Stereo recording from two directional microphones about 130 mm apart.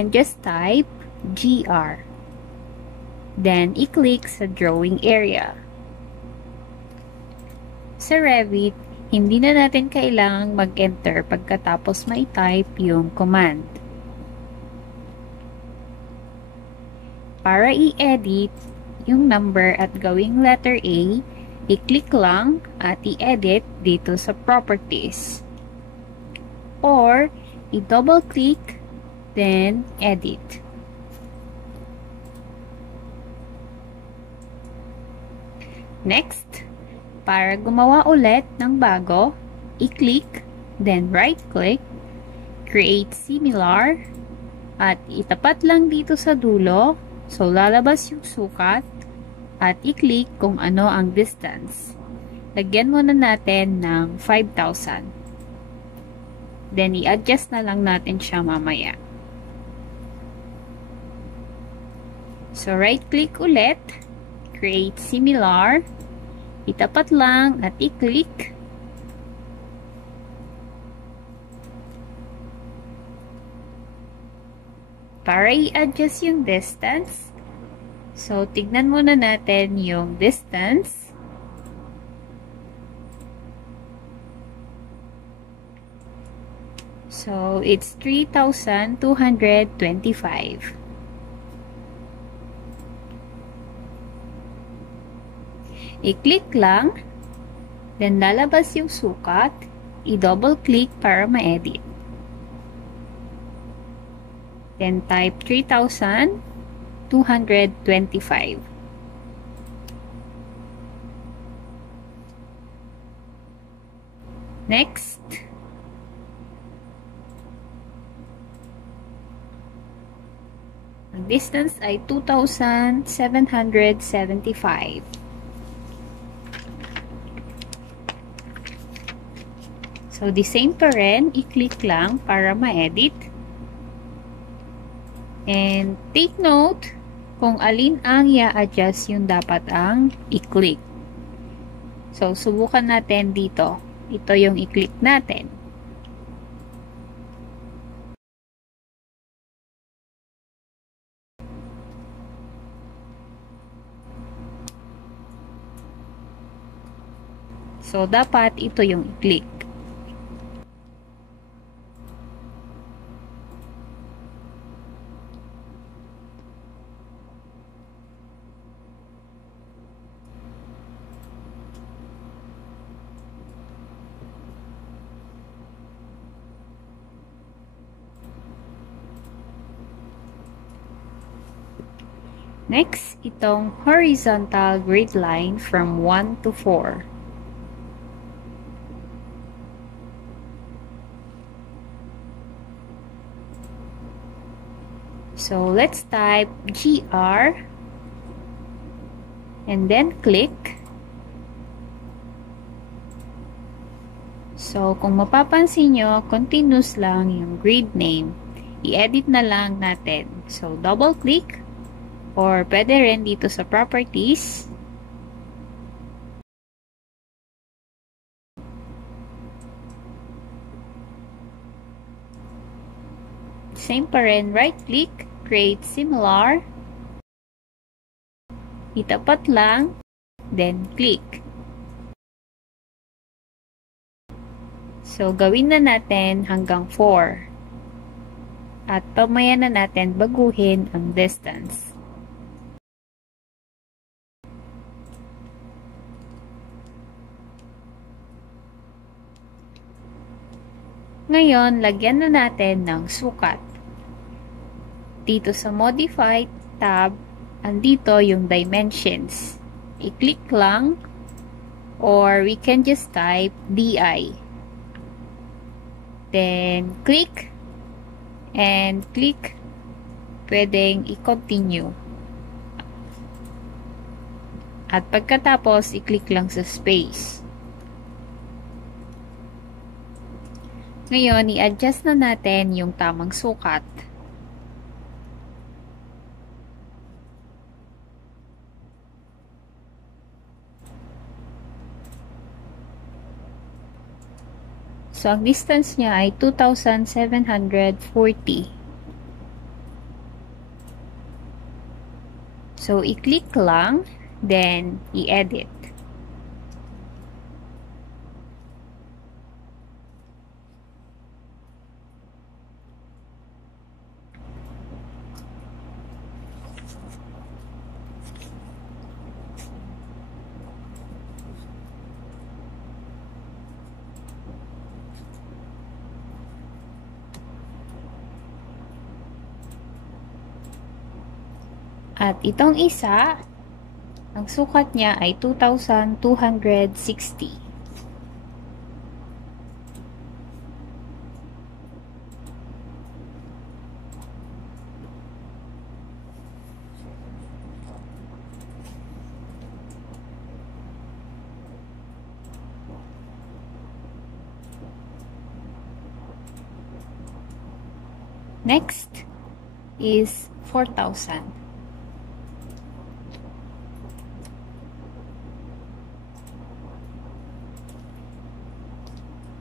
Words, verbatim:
And just type G R. Then, i-click sa drawing area. Sa Revit, hindi na natin kailangang mag-enter pagkatapos mai-type yung command. Para i-edit yung number at gawing letter A, i-click lang at i-edit dito sa properties. Or, i-double-click, then edit. Next, para gumawa ulit ng bago, i-click, then right-click, create similar, at itapat lang dito sa dulo, so lalabas yung sukat, at i-click kung ano ang distance. Lagyan muna natin ng five thousand. Then, i-adjust na lang natin siya mamaya. So, right-click ulit, create similar, itapat lang at i-click. Para i-adjust yung distance, so tignan muna natin yung distance. So, it's three thousand two hundred twenty-five. I-click lang, then lalabas yung sukat, i-double click para ma-edit. Then type three thousand two hundred twenty-five. Next, ang distance ay two thousand seven hundred seventy-five. So, the same pa rin, i-click lang para ma-edit. And take note kung alin ang i-adjust yung dapat ang i-click. So, subukan natin dito. Ito yung i-click natin. So, dapat ito yung i-click. Next, itong horizontal grid line from one to four. So let's type G R and then click. So kung mapapansin nyo, continuous lang yung grid name. I-edit na lang natin. So double click or pwede rin dito sa properties. Same pa rin, right click, create similar. Itapat lang, then click. So, gawin na natin hanggang four. At pamaya na natin baguhin ang distance. Ngayon, lagyan na natin ng sukat. Dito sa Modify tab, andito yung dimensions. I-click lang or we can just type D I. Then, click and click. Pwedeng i-continue. At pagkatapos, i-click lang sa space. Ngayon, i-adjust na natin yung tamang sukat. So, ang distance niya ay two thousand seven hundred forty. So, i-click lang, then i-edit. At itong isa, ang sukat niya ay two thousand two hundred sixty. Next is four thousand.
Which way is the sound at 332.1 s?
90° left.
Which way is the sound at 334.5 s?
90° left.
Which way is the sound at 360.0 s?
90° left.